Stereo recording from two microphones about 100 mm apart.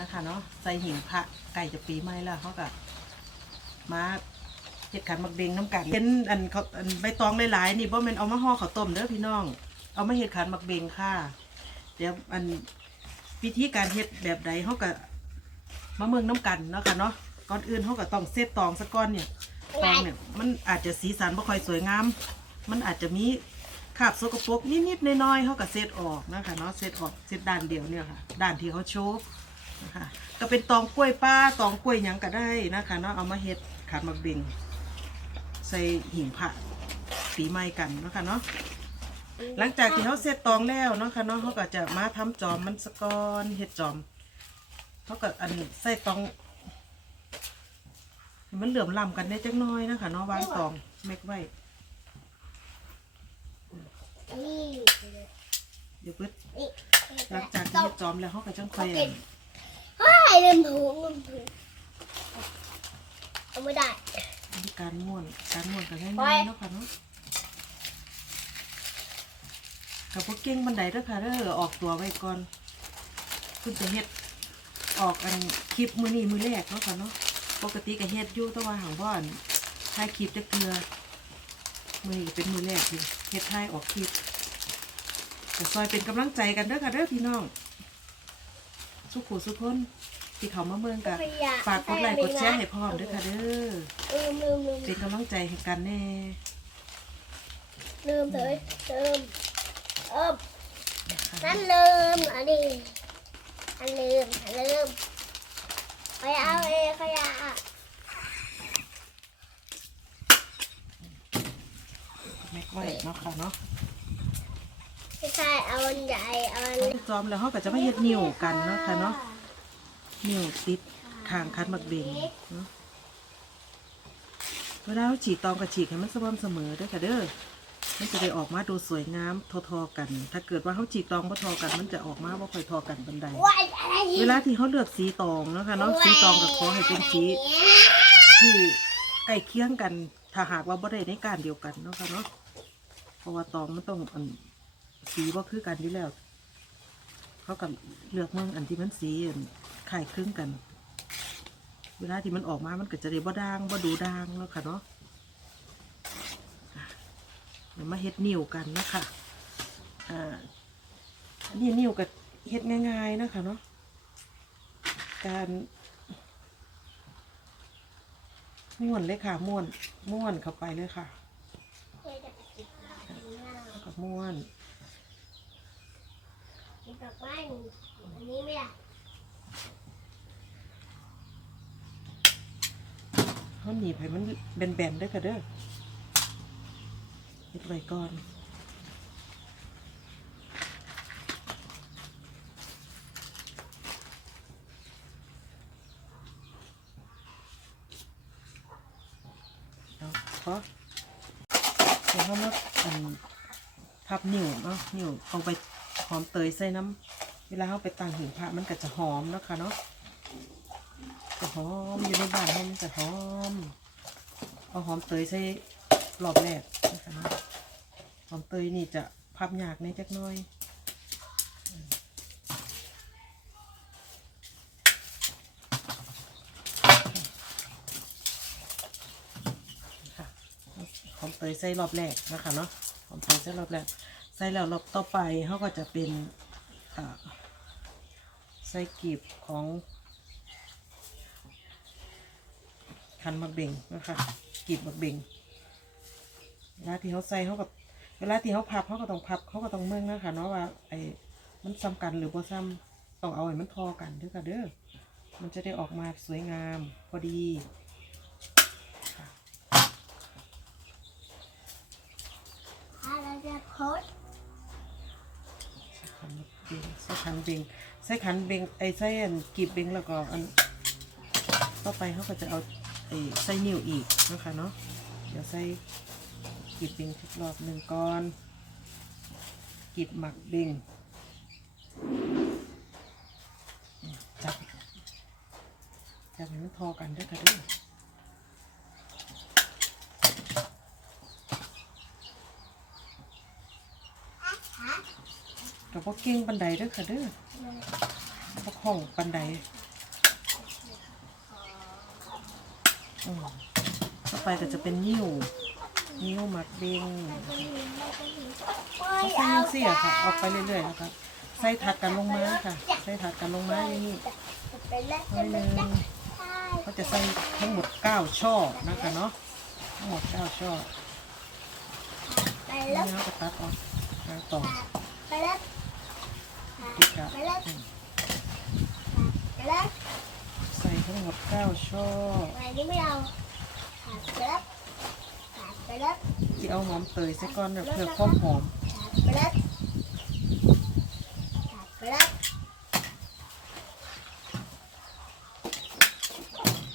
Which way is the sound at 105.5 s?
5° right (ahead or behind).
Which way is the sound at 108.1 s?
20° left (ahead or behind).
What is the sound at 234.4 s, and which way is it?
Speech, 5° left (ahead or behind).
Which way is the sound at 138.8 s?
35° left (ahead or behind).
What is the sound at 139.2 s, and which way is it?
Speech, 15° left (ahead or behind).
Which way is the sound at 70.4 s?
20° left (ahead or behind).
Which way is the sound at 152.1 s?
10° left (ahead or behind).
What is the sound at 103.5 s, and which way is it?
Speech, 5° right (ahead or behind).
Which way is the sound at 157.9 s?
15° left (ahead or behind).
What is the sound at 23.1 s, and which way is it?
Speech, 5° left (ahead or behind).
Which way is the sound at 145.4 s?
10° left (ahead or behind).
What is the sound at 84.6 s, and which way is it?
Crumpling, centre (ahead or behind).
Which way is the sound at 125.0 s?
10° left (ahead or behind).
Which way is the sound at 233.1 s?
5° right (ahead or behind).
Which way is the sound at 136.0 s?
40° left (ahead or behind).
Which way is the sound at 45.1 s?
10° left (ahead or behind).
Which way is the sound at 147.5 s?
5° left (ahead or behind).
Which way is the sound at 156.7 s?
15° left (ahead or behind).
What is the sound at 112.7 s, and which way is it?
Speech, centre (ahead or behind).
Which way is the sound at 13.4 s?
5° left (ahead or behind).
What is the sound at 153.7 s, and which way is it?
Speech, centre (ahead or behind).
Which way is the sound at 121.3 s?
10° left (ahead or behind).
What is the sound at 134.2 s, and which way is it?
Speech, 10° left (ahead or behind).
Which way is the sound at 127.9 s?
5° left (ahead or behind).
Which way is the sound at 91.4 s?
5° left (ahead or behind).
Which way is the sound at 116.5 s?
5° right (ahead or behind).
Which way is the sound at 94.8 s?
15° left (ahead or behind).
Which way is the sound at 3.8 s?
10° right (ahead or behind).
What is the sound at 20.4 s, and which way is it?
Speech, 5° left (ahead or behind).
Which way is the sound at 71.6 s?
Centre (ahead or behind).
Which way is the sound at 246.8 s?
15° left (ahead or behind).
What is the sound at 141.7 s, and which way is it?
Speech, centre (ahead or behind).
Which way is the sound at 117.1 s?
5° left (ahead or behind).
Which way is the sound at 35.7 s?
10° left (ahead or behind).